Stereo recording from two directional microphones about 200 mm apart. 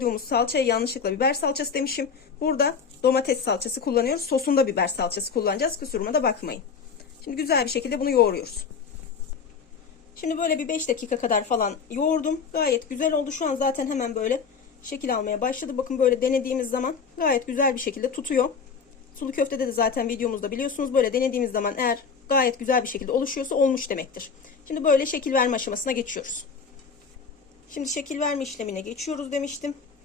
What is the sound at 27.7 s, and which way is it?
Speech, 40° left (ahead or behind).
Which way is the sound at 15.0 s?
45° left (ahead or behind).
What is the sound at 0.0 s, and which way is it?
Speech, 45° left (ahead or behind).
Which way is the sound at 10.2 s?
40° left (ahead or behind).